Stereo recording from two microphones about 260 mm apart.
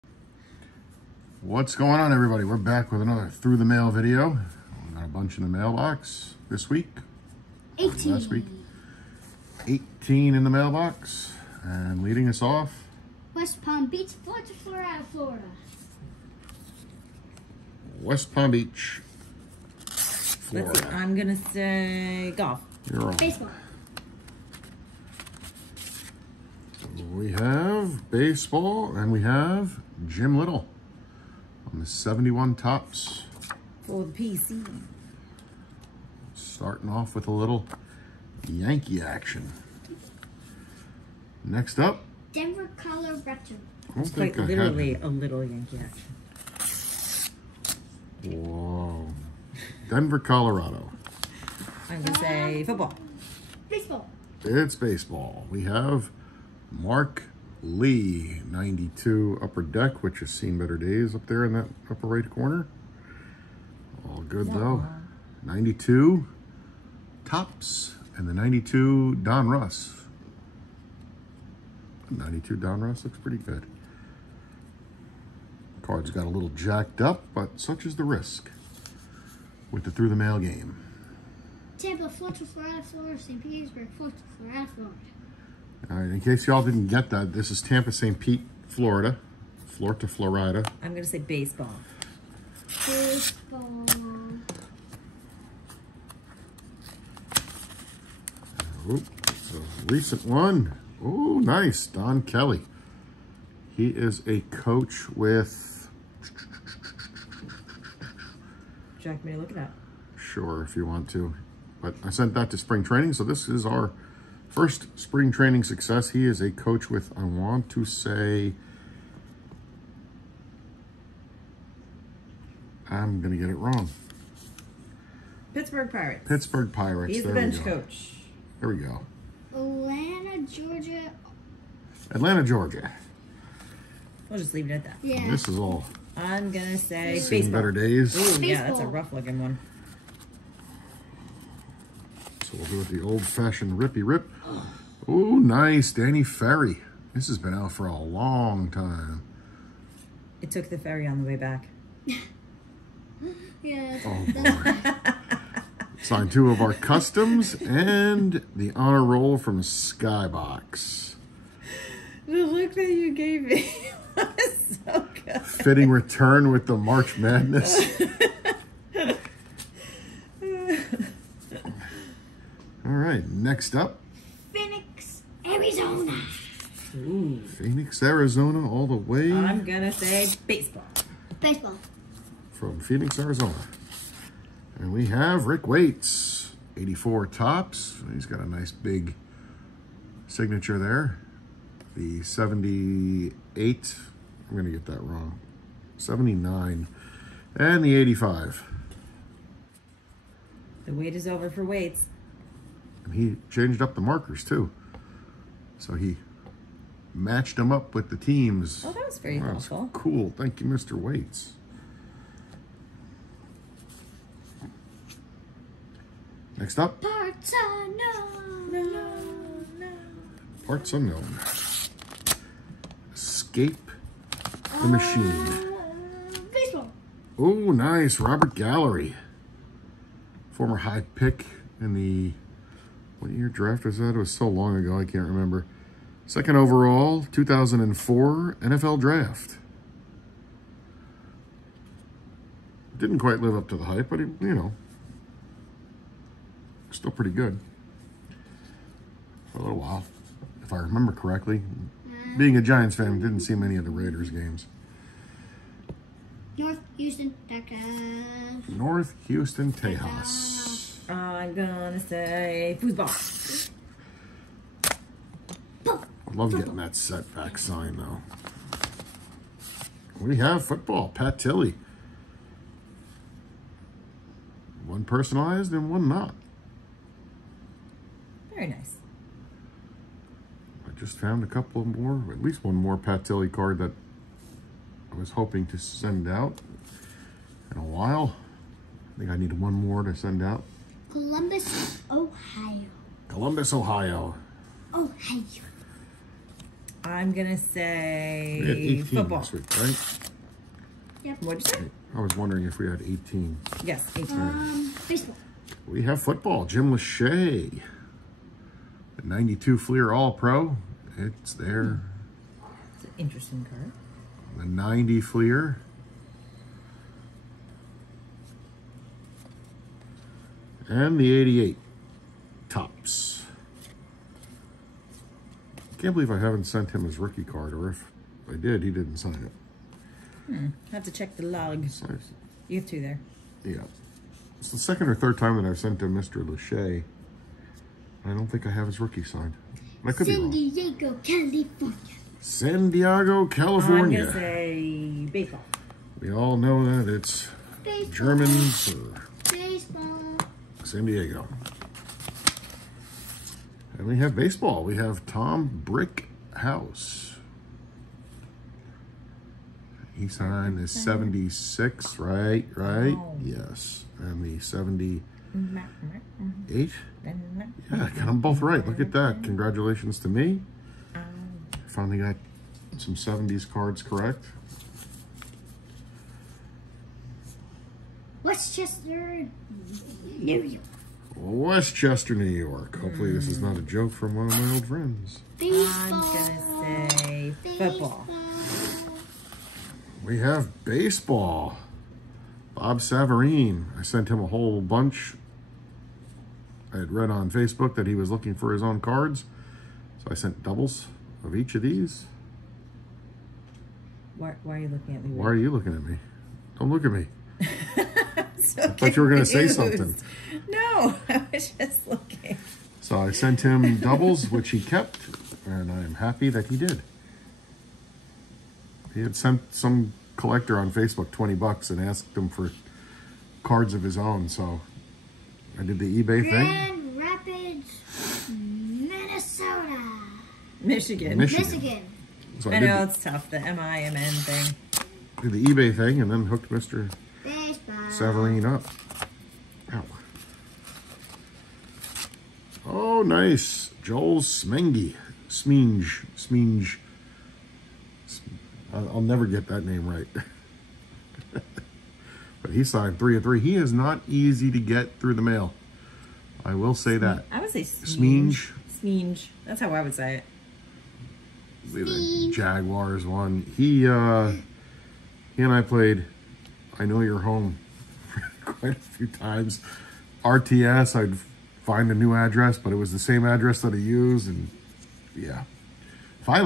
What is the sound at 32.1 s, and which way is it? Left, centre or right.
Speech, centre.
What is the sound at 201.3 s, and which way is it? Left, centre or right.
Speech, right.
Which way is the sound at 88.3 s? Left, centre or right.
Left.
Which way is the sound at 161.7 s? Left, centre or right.
Right.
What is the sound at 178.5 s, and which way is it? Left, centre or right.
Speech, left.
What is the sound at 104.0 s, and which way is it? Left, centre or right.
Speech, centre.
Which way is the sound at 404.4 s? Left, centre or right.
Right.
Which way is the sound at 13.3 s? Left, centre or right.
Left.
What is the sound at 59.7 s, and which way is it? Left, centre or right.
Speech, centre.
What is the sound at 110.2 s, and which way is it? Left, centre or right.
Speech, centre.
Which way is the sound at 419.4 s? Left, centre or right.
Centre.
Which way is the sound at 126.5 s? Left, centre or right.
Centre.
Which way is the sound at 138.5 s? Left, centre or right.
Right.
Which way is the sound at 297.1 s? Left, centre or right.
Right.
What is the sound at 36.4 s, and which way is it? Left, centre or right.
Speech, centre.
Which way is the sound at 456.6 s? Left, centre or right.
Centre.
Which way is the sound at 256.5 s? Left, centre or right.
Left.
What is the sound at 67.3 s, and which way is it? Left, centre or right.
Speech, centre.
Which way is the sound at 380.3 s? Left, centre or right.
Left.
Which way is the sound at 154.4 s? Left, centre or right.
Right.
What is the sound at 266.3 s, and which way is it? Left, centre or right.
Speech, centre.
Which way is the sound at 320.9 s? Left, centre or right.
Centre.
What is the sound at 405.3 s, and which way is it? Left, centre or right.
Speech, centre.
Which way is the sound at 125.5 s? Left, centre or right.
Right.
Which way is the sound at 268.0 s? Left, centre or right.
Centre.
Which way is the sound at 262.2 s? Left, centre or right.
Right.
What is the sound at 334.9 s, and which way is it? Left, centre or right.
Speech, centre.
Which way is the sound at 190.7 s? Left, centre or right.
Centre.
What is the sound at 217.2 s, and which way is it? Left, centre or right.
Child singing, left.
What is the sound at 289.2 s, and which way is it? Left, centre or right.
Speech, centre.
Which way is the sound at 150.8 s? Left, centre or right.
Right.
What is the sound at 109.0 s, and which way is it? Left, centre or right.
Speech, right.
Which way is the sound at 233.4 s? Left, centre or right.
Centre.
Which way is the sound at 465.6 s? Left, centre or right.
Centre.